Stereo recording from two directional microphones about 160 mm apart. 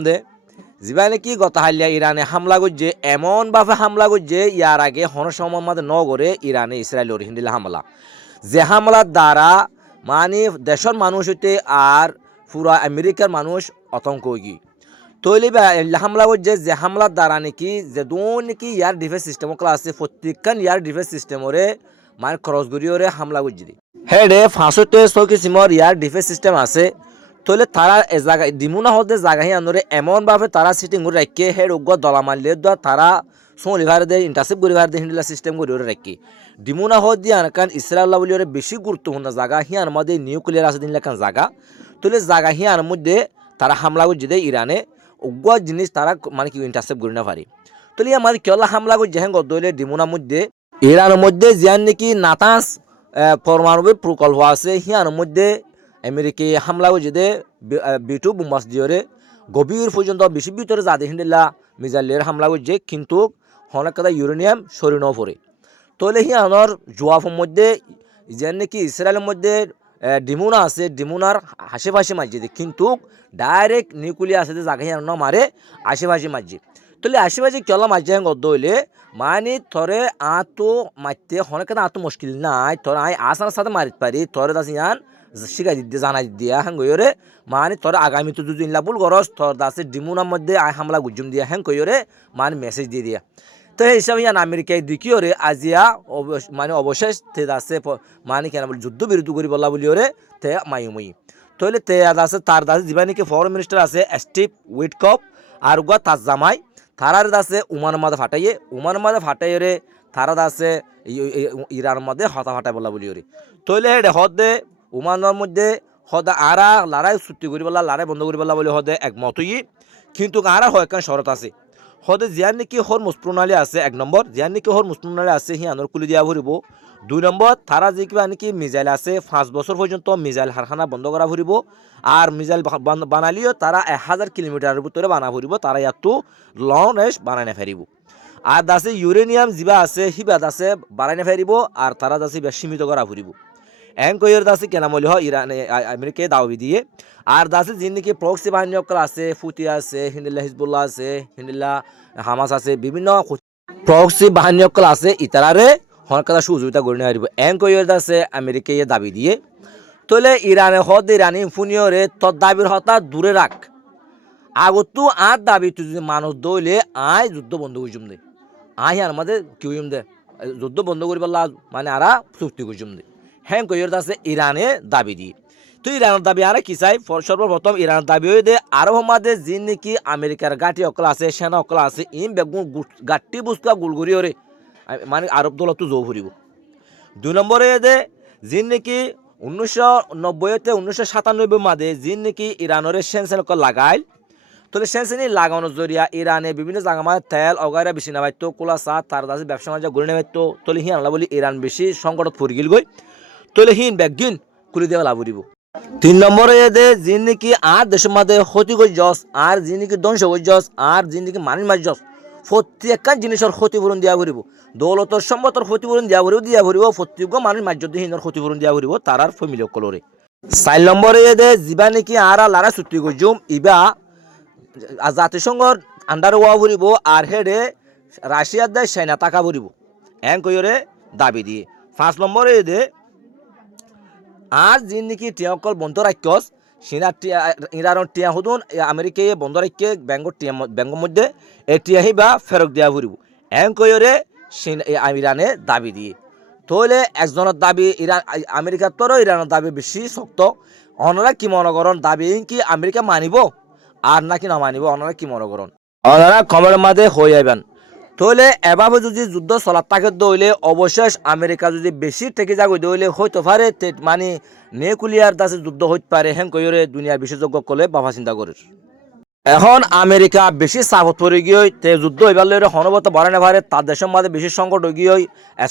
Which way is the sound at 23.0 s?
20° right (ahead or behind).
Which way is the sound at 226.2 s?
30° right (ahead or behind).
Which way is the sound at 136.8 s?
35° right (ahead or behind).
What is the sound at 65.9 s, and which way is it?
Speech, 15° right (ahead or behind).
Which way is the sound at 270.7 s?
20° right (ahead or behind).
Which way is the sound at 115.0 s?
10° right (ahead or behind).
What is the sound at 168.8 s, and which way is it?
Speech, 25° right (ahead or behind).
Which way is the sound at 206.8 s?
50° right (ahead or behind).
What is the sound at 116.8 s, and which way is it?
A man's voice, 25° right (ahead or behind).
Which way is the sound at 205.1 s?
25° right (ahead or behind).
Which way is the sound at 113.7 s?
50° right (ahead or behind).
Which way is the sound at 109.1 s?
10° right (ahead or behind).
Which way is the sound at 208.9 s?
15° right (ahead or behind).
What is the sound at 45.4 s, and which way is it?
Speech, 20° right (ahead or behind).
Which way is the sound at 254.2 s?
25° right (ahead or behind).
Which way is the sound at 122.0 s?
50° right (ahead or behind).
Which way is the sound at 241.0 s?
40° right (ahead or behind).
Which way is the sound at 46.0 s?
25° right (ahead or behind).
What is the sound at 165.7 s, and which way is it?
A man's voice, centre (ahead or behind).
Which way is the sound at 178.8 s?
25° right (ahead or behind).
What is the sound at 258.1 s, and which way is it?
Speech, 15° right (ahead or behind).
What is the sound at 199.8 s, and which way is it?
A man's voice, 40° right (ahead or behind).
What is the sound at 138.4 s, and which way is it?
Speech, 45° right (ahead or behind).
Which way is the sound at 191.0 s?
30° right (ahead or behind).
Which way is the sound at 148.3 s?
15° right (ahead or behind).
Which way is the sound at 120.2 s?
40° right (ahead or behind).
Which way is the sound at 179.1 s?
15° right (ahead or behind).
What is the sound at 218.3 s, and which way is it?
Speech, 40° right (ahead or behind).